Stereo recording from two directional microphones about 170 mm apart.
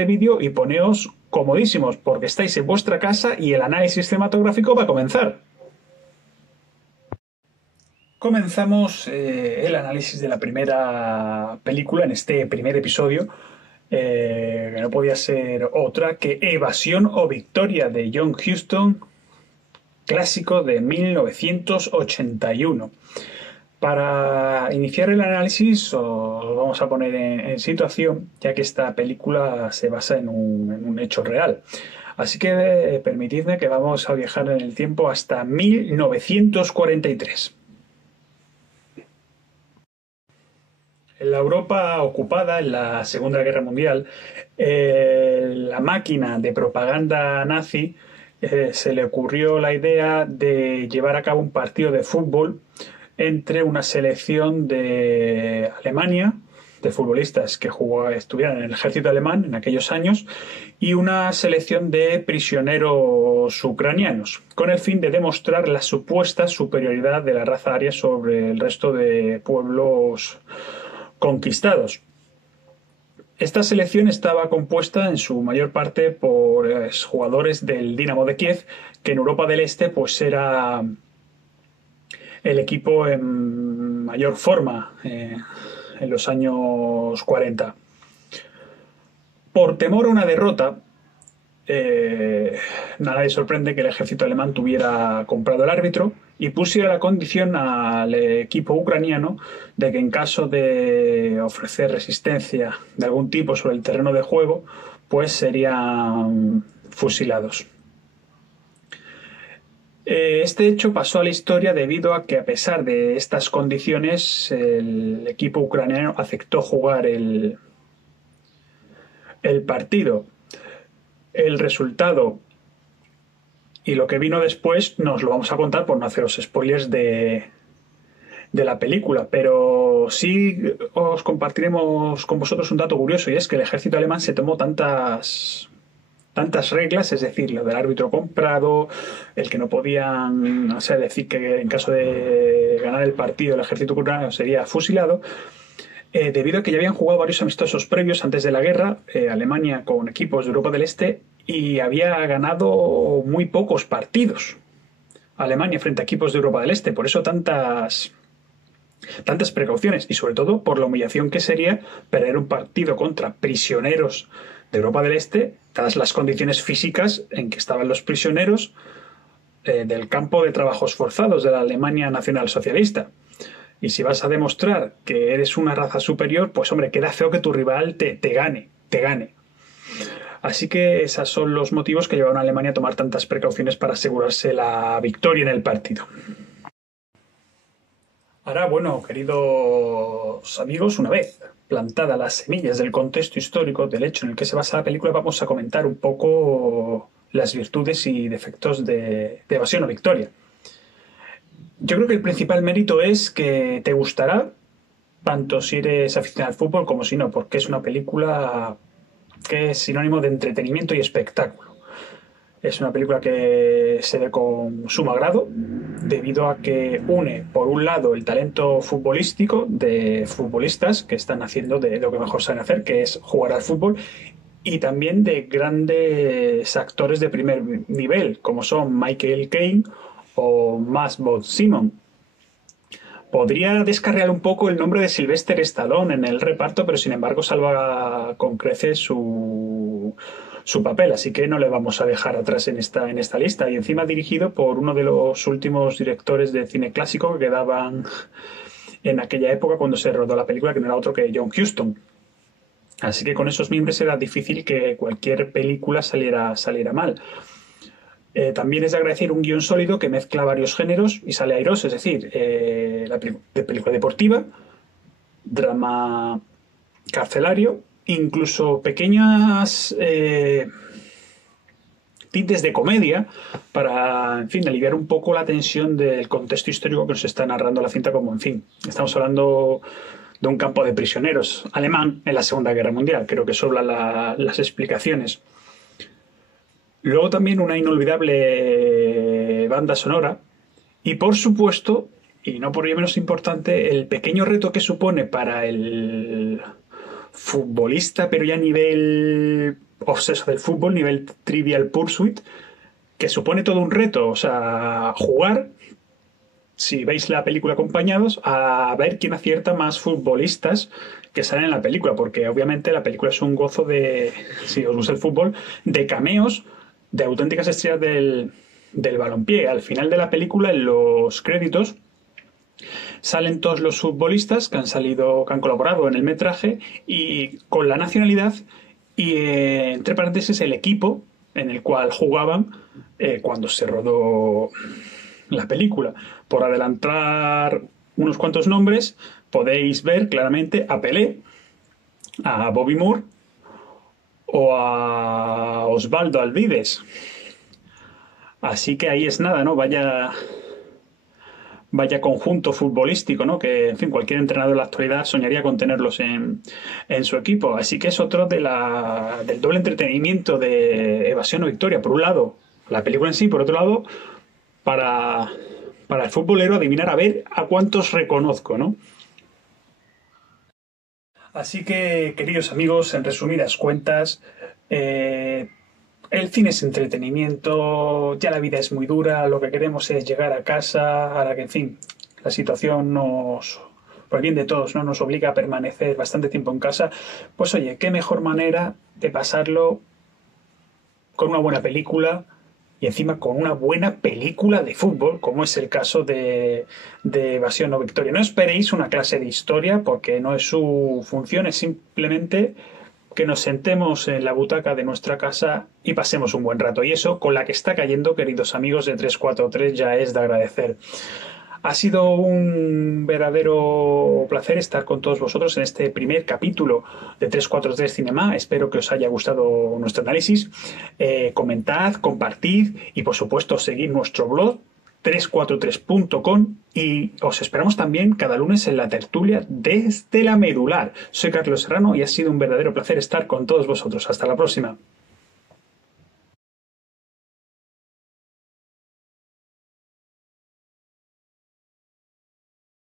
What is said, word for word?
vídeo y poneos comodísimos porque estáis en vuestra casa y el análisis cinematográfico va a comenzar. Comenzamos eh, el análisis de la primera película en este primer episodio, eh, que no podía ser otra que Evasión o Victoria de John Huston, clásico de mil novecientos ochenta y uno. Para iniciar el análisis os vamos a poner en, en situación, ya que esta película se basa en un, en un hecho real. Así que eh, permitidme que vamos a viajar en el tiempo hasta mil novecientos cuarenta y tres. En la Europa ocupada, en la Segunda Guerra Mundial, eh, la máquina de propaganda nazi eh, se le ocurrió la idea de llevar a cabo un partido de fútbol entre una selección de Alemania, de futbolistas que jugó, estuvieran en el ejército alemán en aquellos años, y una selección de prisioneros ucranianos, con el fin de demostrar la supuesta superioridad de la raza aria sobre el resto de pueblos conquistados. Esta selección estaba compuesta en su mayor parte por eh, jugadores del Dinamo de Kiev, que en Europa del Este pues era el equipo en mayor forma eh, en los años cuarenta. Por temor a una derrota, eh, nada le sorprende que el ejército alemán tuviera comprado el árbitro y pusiera la condición al equipo ucraniano de que en caso de ofrecer resistencia de algún tipo sobre el terreno de juego, pues serían fusilados. Este hecho pasó a la historia debido a que, a pesar de estas condiciones, el equipo ucraniano aceptó jugar el, el partido. El resultado y lo que vino después nos lo vamos a contar por no haceros spoilers de, de la película, pero sí os compartiremos con vosotros un dato curioso, y es que el ejército alemán se tomó tantas... tantas reglas, es decir, lo del árbitro comprado, el que no podían, o sea, decir que en caso de ganar el partido el ejército ucraniano sería fusilado, eh, debido a que ya habían jugado varios amistosos previos antes de la guerra, eh, Alemania con equipos de Europa del Este, y había ganado muy pocos partidos Alemania frente a equipos de Europa del Este, por eso tantas... tantas precauciones, y sobre todo por la humillación que sería perder un partido contra prisioneros de Europa del Este, dadas las condiciones físicas en que estaban los prisioneros eh, del campo de trabajos forzados de la Alemania nacionalsocialista. Y si vas a demostrar que eres una raza superior, pues hombre, queda feo que tu rival te, te gane, te gane. Así que esos son los motivos que llevaron a Alemania a tomar tantas precauciones para asegurarse la victoria en el partido. Ahora, bueno, queridos amigos, una vez plantadas las semillas del contexto histórico del hecho en el que se basa la película, vamos a comentar un poco las virtudes y defectos de, de Evasión o Victoria. Yo creo que el principal mérito es que te gustará, tanto si eres aficionado al fútbol como si no, porque es una película que es sinónimo de entretenimiento y espectáculo. Es una película que se ve con sumo agrado, debido a que une, por un lado, el talento futbolístico de futbolistas que están haciendo de lo que mejor saben hacer, que es jugar al fútbol, y también de grandes actores de primer nivel, como son Michael Caine o Mads von Sydow. Podría descarriar un poco el nombre de Sylvester Stallone en el reparto, pero sin embargo salva con creces su, su papel, así que no le vamos a dejar atrás en esta, en esta lista. Y encima dirigido por uno de los últimos directores de cine clásico que quedaban en aquella época cuando se rodó la película, que no era otro que John Huston. Así que con esos miembros era difícil que cualquier película saliera, saliera mal. Eh, también es de agradecer un guión sólido que mezcla varios géneros y sale airoso, es decir, eh, la peli- de película deportiva, drama carcelario, incluso pequeñas eh, tintes de comedia para, en fin, aliviar un poco la tensión del contexto histórico que nos está narrando la cinta, como, en fin, estamos hablando de un campo de prisioneros alemán en la Segunda Guerra Mundial. Creo que sobran la, las explicaciones. Luego también una inolvidable banda sonora y, por supuesto, y no por ello menos importante, el pequeño reto que supone para el futbolista, pero ya a nivel obseso del fútbol, nivel Trivial Pursuit, que supone todo un reto. O sea, jugar, si veis la película acompañados, a ver quién acierta más futbolistas que salen en la película, porque obviamente la película es un gozo de, si os gusta el fútbol, de cameos de auténticas estrellas del, del balompié. Al final de la película, en los créditos, salen todos los futbolistas que han salido, que han colaborado en el metraje y con la nacionalidad y, eh, entre paréntesis, el equipo en el cual jugaban eh, cuando se rodó la película. Por adelantar unos cuantos nombres, podéis ver claramente a Pelé, a Bobby Moore o a Osvaldo Alvides. Así que ahí es nada, ¿no? Vaya, vaya conjunto futbolístico, ¿no? Que, en fin, cualquier entrenador de la actualidad soñaría con tenerlos en, en su equipo. Así que es otro de la, del doble entretenimiento de Evasión o Victoria. Por un lado, la película en sí, por otro lado, para, para el futbolero adivinar a ver a cuántos reconozco, ¿no? Así que, queridos amigos, en resumidas cuentas, eh, el cine es entretenimiento, ya la vida es muy dura, lo que queremos es llegar a casa, a la que, en fin, la situación nos, por el bien de todos, ¿no?, nos obliga a permanecer bastante tiempo en casa. Pues oye, qué mejor manera de pasarlo con una buena película y encima con una buena película de fútbol, como es el caso de, de Evasión o Victoria. No esperéis una clase de historia, porque no es su función, es simplemente que nos sentemos en la butaca de nuestra casa y pasemos un buen rato. Y eso, con la que está cayendo, queridos amigos de tres cuatro tres, ya es de agradecer. Ha sido un verdadero placer estar con todos vosotros en este primer capítulo de tres cuatro tres Cinema. Espero que os haya gustado nuestro análisis. Eh, comentad, compartid y, por supuesto, seguid nuestro blog tres cuatro tres punto com y os esperamos también cada lunes en la tertulia desde la medular. Soy Carlos Serrano y ha sido un verdadero placer estar con todos vosotros. Hasta la próxima.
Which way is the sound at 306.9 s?
15° right (ahead or behind).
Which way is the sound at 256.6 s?
20° right (ahead or behind).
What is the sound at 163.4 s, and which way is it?
A man's voice, 10° right (ahead or behind).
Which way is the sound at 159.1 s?
10° right (ahead or behind).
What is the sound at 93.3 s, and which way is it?
Speech, 10° right (ahead or behind).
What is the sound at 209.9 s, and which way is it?
Speech, 15° right (ahead or behind).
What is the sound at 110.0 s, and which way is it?
Speech, 15° right (ahead or behind).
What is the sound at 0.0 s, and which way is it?
Speech, 20° right (ahead or behind).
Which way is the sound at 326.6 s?
15° right (ahead or behind).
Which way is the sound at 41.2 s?
15° right (ahead or behind).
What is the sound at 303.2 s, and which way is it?
Speech, 15° right (ahead or behind).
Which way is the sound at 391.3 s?
20° right (ahead or behind).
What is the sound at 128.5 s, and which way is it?
Speech, 15° right (ahead or behind).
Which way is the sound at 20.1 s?
10° right (ahead or behind).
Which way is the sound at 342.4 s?
20° right (ahead or behind).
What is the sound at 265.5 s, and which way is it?
Speech, 20° right (ahead or behind).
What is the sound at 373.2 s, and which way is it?
Speech, 15° right (ahead or behind).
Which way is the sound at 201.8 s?
15° right (ahead or behind).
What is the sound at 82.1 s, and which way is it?
Speech, 15° right (ahead or behind).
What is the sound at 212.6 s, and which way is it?
Speech, 15° right (ahead or behind).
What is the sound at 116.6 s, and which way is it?
Speech, 15° right (ahead or behind).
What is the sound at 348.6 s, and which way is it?
Speech, 15° right (ahead or behind).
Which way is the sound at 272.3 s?
15° right (ahead or behind).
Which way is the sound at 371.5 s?
15° right (ahead or behind).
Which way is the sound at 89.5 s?
15° right (ahead or behind).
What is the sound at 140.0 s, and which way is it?
Speech, 15° right (ahead or behind).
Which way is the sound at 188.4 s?
15° right (ahead or behind).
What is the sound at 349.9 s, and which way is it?
Speech, 20° right (ahead or behind).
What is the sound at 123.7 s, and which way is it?
Speech, 15° right (ahead or behind).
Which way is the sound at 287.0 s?
15° right (ahead or behind).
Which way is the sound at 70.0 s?
15° right (ahead or behind).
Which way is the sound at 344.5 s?
20° right (ahead or behind).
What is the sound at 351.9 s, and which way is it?
Speech, 20° right (ahead or behind).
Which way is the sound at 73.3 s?
10° right (ahead or behind).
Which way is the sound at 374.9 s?
15° right (ahead or behind).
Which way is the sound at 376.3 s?
15° right (ahead or behind).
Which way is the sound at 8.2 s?
15° right (ahead or behind).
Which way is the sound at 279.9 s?
15° right (ahead or behind).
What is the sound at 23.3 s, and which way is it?
Speech, 15° right (ahead or behind).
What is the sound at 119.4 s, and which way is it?
Speech, 15° right (ahead or behind).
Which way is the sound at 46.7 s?
15° right (ahead or behind).